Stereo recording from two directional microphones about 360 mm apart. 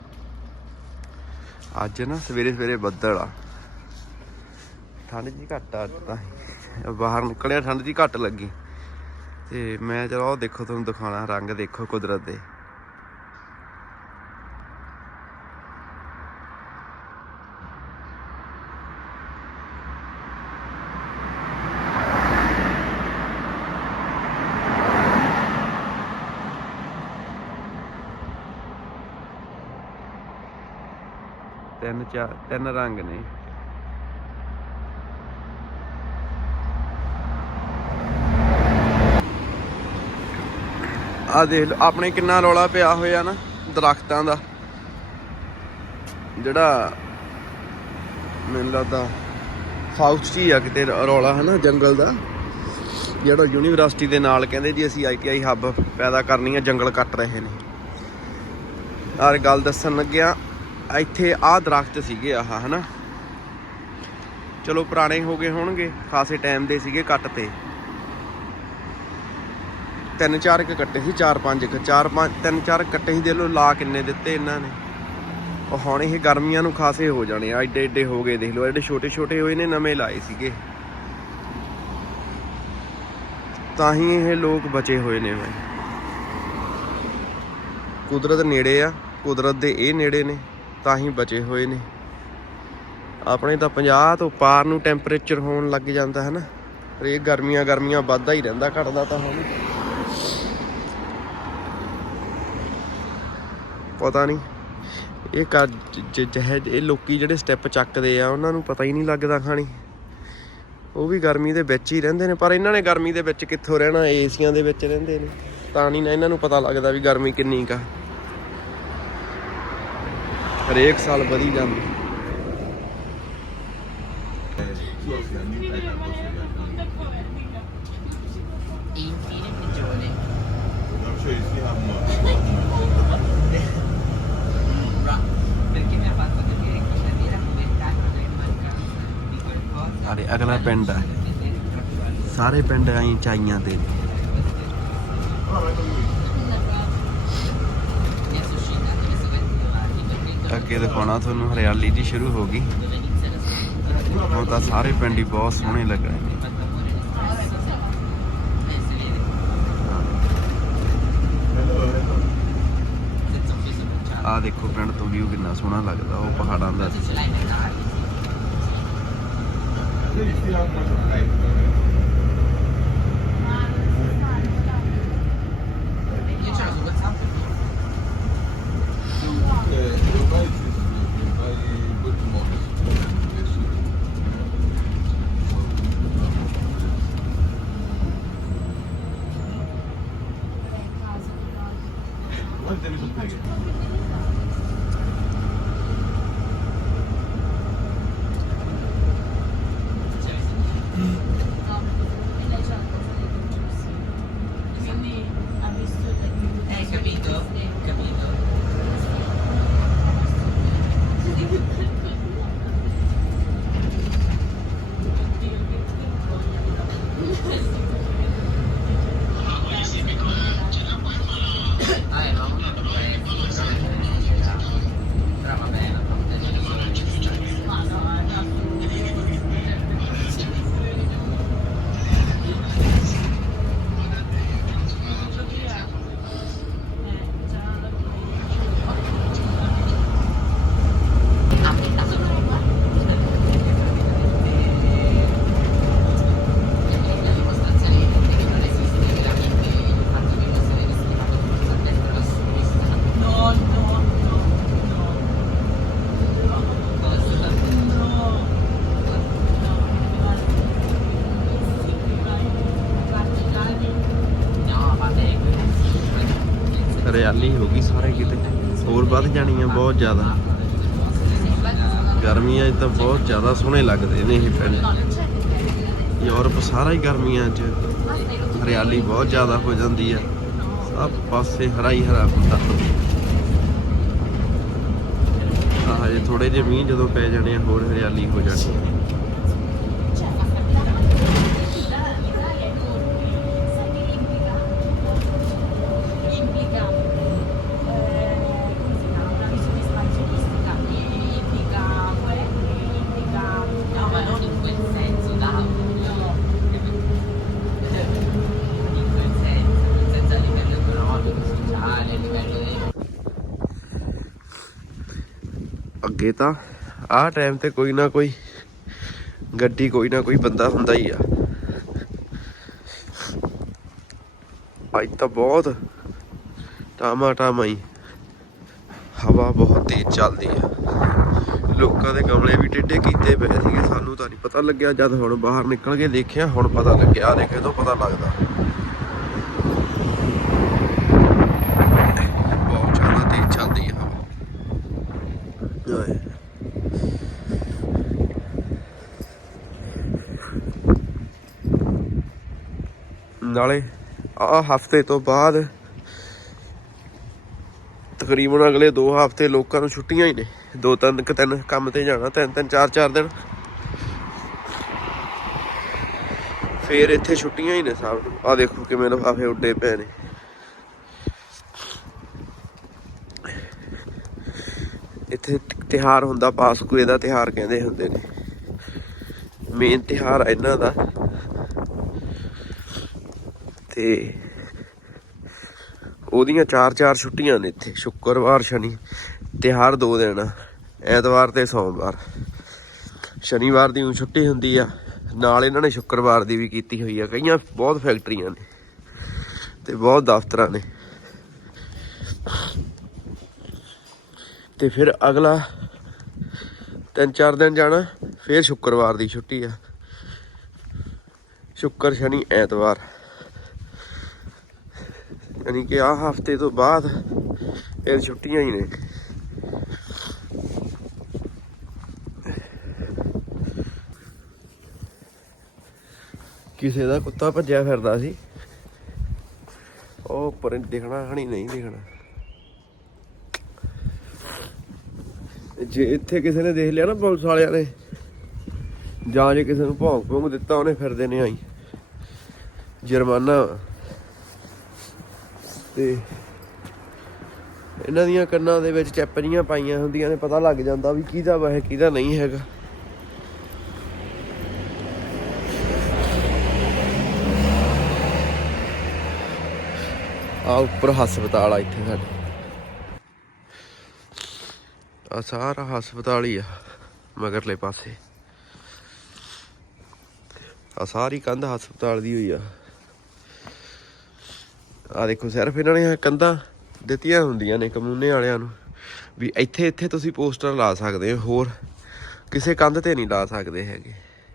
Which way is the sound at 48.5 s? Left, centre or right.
Centre.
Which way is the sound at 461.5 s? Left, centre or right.
Centre.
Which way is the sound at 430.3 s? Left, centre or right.
Centre.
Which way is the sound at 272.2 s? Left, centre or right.
Centre.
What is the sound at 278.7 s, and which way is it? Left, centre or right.
Speech, centre.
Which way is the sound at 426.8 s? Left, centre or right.
Centre.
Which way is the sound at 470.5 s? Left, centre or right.
Centre.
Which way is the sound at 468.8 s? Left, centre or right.
Centre.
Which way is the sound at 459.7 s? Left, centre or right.
Left.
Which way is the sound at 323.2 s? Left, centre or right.
Centre.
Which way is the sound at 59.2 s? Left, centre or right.
Centre.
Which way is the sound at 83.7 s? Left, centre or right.
Centre.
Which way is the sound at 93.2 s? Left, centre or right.
Centre.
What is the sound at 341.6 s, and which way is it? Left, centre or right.
Vehicle, left.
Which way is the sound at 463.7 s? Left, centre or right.
Centre.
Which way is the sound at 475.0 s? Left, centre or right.
Centre.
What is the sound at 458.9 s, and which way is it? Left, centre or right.
Vehicle, left.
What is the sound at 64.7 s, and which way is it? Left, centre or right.
Speech, centre.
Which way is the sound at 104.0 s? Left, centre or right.
Centre.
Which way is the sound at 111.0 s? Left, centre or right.
Centre.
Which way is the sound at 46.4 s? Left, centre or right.
Centre.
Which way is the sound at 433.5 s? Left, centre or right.
Centre.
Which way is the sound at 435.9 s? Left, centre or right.
Centre.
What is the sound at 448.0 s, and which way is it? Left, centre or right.
Speech, centre.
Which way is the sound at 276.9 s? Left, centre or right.
Centre.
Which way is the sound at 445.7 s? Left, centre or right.
Centre.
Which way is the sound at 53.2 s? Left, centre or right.
Centre.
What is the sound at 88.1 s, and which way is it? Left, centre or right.
Speech, centre.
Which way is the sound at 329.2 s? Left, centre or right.
Centre.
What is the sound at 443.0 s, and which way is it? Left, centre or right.
Speech, centre.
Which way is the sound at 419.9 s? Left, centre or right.
Centre.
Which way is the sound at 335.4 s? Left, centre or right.
Centre.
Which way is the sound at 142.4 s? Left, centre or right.
Centre.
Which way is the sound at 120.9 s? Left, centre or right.
Left.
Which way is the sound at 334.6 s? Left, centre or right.
Centre.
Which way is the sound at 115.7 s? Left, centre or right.
Centre.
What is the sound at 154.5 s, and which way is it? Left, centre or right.
Speech, centre.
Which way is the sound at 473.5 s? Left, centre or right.
Centre.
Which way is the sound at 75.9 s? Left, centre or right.
Centre.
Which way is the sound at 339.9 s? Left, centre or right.
Centre.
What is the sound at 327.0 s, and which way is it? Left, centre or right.
Speech, centre.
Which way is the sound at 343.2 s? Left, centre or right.
Centre.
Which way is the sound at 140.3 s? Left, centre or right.
Centre.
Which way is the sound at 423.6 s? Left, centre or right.
Centre.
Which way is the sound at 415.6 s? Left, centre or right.
Centre.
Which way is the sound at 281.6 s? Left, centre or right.
Centre.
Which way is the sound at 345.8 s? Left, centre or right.
Centre.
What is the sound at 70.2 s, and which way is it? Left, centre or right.
Speech, centre.